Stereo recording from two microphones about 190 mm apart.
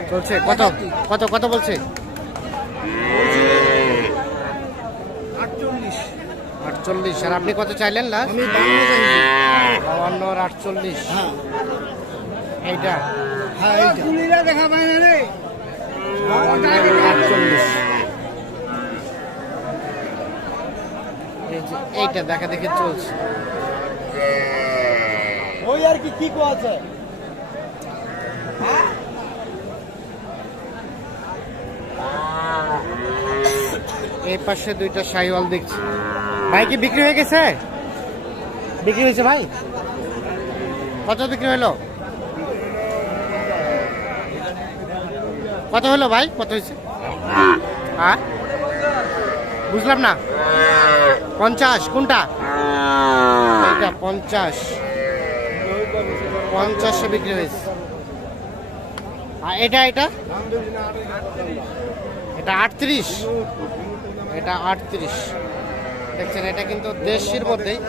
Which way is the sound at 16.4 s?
55° right (ahead or behind).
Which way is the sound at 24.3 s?
50° right (ahead or behind).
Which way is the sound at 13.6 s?
55° right (ahead or behind).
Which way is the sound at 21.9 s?
Centre (ahead or behind).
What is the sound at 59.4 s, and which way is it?
Speech, 5° right (ahead or behind).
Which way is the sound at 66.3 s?
Centre (ahead or behind).